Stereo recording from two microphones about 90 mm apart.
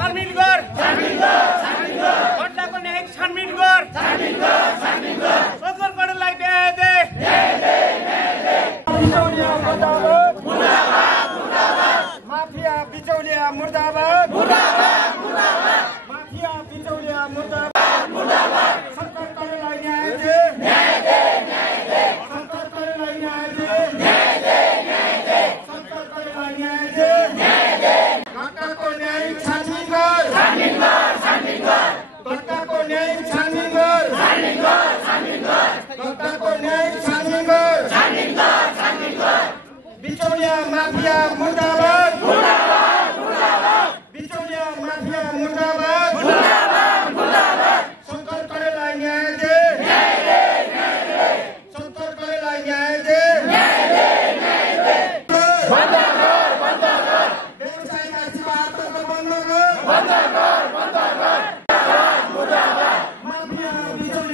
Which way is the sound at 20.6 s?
20° left (ahead or behind).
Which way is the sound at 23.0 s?
20° right (ahead or behind).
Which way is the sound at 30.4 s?
20° right (ahead or behind).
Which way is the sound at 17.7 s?
20° left (ahead or behind).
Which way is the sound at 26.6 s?
20° right (ahead or behind).